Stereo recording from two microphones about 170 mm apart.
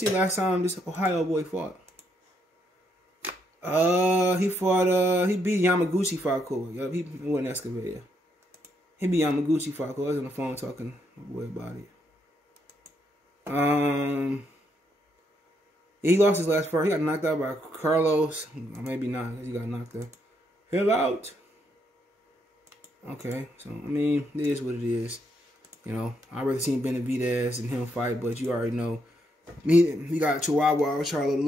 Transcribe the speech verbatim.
See, last time this Ohio boy fought. Uh, he fought, uh, he beat Yamaguchi Fako. Yup, he wasn't Escobar. He beat Yamaguchi Fako. I was on the phone talking to my boy about it. Um, he lost his last fight. He got knocked out by Carlos. Maybe not. He got knocked the hell out. Okay, so, I mean, it is what it is. You know, I'd rather see Benavidez and him fight, but you already know. Me, he got Chihuahua, Charlo.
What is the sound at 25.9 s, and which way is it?
Speech, 5° right (ahead or behind).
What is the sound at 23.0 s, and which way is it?
Speech, 15° right (ahead or behind).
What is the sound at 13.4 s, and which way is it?
Mantra, 10° right (ahead or behind).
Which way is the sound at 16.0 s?
15° right (ahead or behind).